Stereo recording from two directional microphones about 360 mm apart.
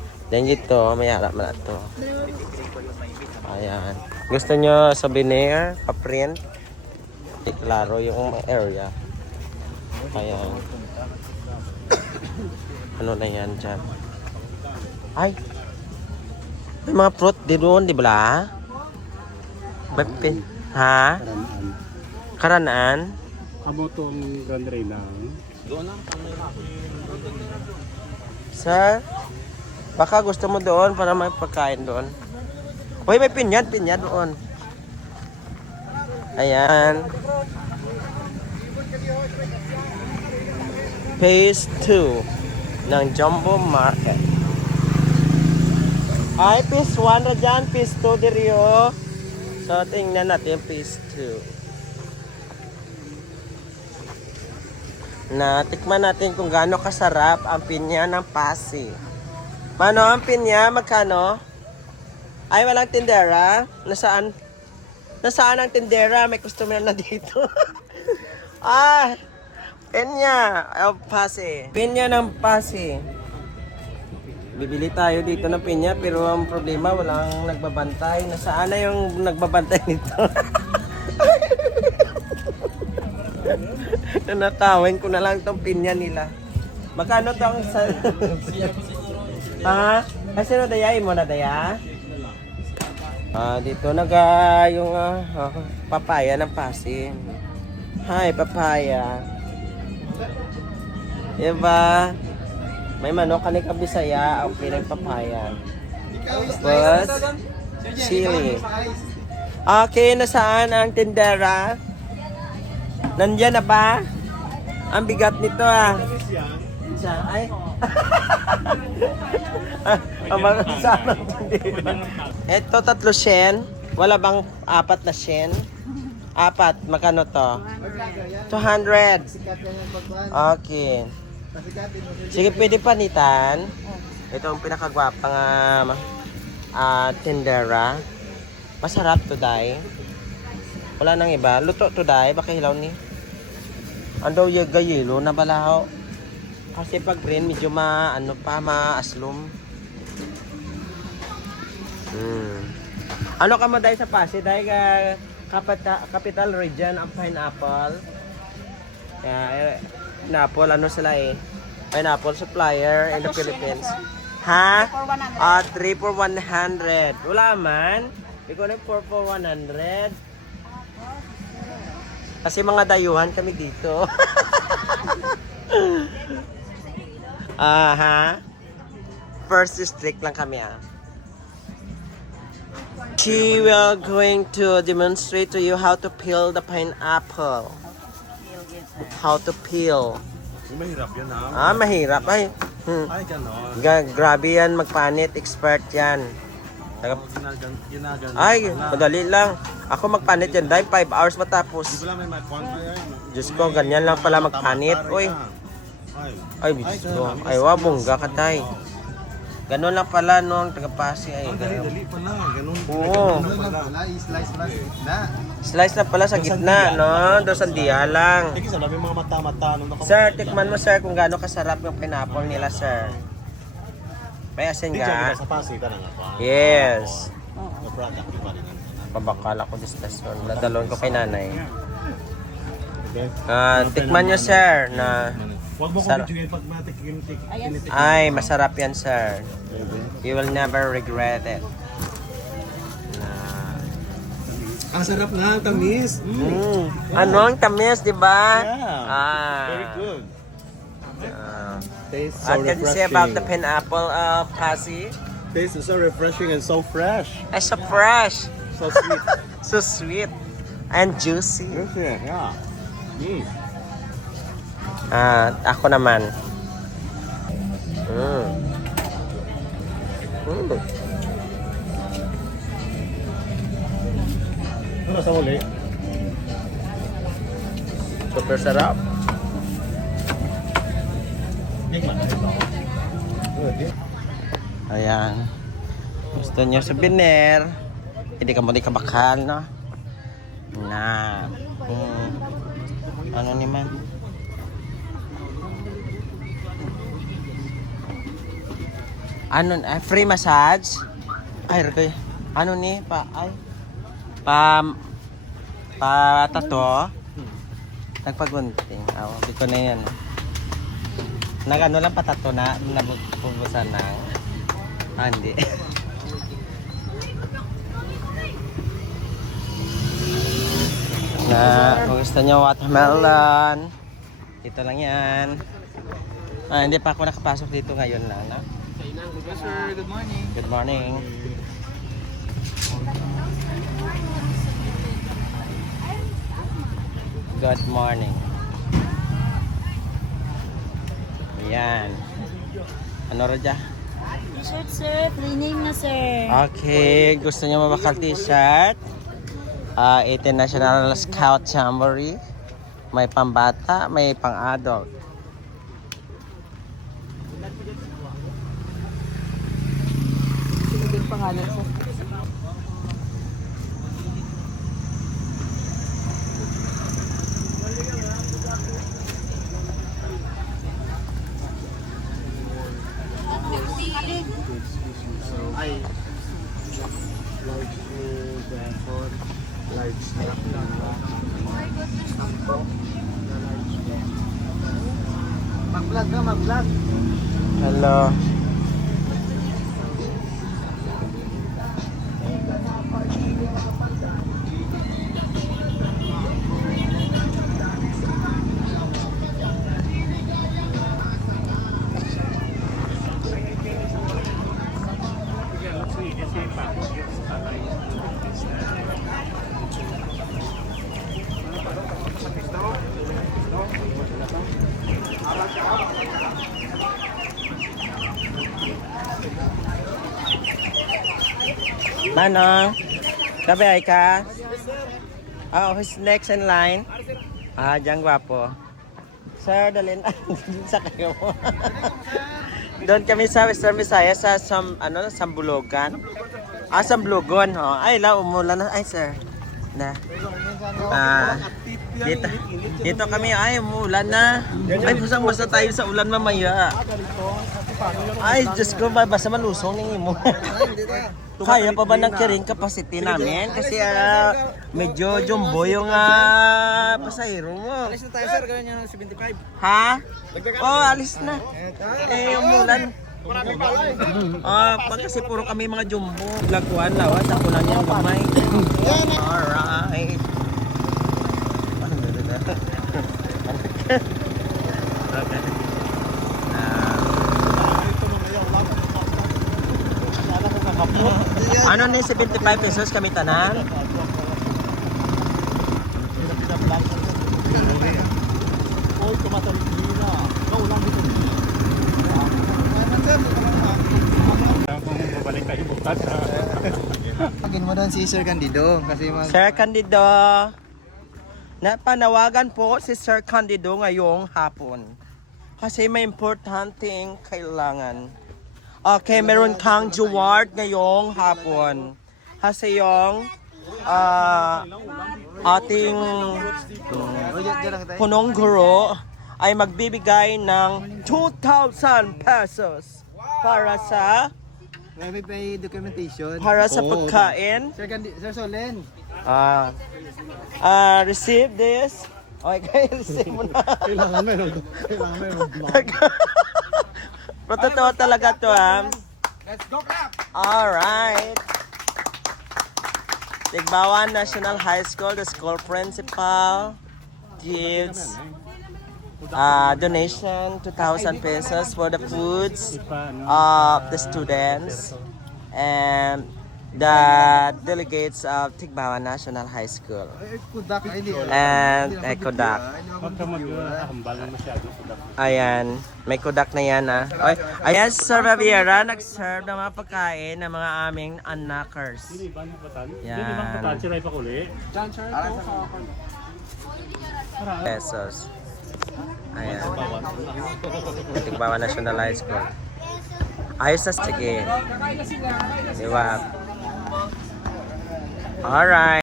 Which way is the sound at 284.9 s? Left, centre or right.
Centre.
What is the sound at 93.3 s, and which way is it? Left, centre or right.
Speech, centre.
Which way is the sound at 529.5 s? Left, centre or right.
Left.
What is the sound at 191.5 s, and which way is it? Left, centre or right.
Speech, centre.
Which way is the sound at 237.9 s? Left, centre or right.
Centre.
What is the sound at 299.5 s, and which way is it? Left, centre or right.
Speech, centre.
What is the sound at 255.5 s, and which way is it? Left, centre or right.
Speech, right.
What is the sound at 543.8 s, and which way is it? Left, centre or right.
Speech, centre.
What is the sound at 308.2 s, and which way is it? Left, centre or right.
Speech, centre.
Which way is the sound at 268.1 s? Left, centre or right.
Centre.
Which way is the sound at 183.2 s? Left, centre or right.
Centre.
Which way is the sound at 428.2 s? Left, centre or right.
Left.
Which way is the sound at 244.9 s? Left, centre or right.
Centre.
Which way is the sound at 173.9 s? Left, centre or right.
Centre.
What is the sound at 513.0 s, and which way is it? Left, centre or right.
Speech, left.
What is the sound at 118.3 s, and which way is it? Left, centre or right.
Snicker, centre.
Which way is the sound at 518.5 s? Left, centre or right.
Centre.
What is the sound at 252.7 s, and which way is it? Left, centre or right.
Speech, centre.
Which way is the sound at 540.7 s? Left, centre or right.
Centre.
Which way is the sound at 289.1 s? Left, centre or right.
Centre.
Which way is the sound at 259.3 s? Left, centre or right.
Centre.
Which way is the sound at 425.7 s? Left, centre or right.
Left.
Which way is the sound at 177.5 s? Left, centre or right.
Centre.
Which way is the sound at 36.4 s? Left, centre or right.
Centre.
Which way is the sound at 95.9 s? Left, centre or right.
Centre.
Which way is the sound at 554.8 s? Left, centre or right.
Left.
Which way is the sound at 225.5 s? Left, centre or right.
Right.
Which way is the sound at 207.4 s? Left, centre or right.
Centre.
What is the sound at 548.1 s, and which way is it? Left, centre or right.
Speech, left.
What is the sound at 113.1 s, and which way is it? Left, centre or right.
Speech, centre.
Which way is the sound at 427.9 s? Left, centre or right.
Left.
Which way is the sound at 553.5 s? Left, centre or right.
Centre.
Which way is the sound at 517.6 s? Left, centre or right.
Centre.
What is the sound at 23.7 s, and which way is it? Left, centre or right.
Speech, right.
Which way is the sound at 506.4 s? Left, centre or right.
Centre.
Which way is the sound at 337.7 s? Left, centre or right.
Centre.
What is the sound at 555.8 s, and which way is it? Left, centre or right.
Speech, centre.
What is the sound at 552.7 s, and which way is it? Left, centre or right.
Speech, left.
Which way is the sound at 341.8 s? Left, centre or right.
Centre.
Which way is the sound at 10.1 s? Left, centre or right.
Centre.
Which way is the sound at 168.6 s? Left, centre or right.
Left.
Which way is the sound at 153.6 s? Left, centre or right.
Left.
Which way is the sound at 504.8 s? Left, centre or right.
Left.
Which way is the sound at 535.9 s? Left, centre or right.
Centre.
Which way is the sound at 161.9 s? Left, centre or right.
Centre.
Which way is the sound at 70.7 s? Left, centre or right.
Centre.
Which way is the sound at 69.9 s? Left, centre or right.
Centre.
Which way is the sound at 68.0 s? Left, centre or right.
Centre.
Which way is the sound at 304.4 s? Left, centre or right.
Centre.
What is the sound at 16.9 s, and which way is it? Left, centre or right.
Speech, centre.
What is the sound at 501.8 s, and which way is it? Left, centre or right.
Speech, left.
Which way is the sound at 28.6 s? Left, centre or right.
Centre.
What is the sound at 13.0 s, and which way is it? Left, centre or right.
Speech, centre.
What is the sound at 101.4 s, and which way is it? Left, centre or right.
Speech, centre.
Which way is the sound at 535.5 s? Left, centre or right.
Centre.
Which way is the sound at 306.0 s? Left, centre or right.
Centre.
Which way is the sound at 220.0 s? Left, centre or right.
Centre.